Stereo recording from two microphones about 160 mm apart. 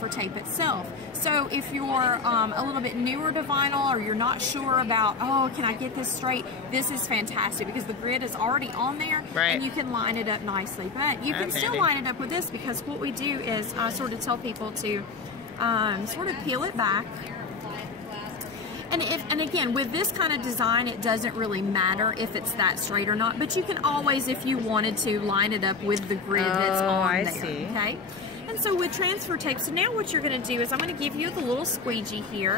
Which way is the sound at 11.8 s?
25° right (ahead or behind).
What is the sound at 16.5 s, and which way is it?
A woman's voice, 25° right (ahead or behind).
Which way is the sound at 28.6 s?
30° right (ahead or behind).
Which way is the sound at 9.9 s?
35° right (ahead or behind).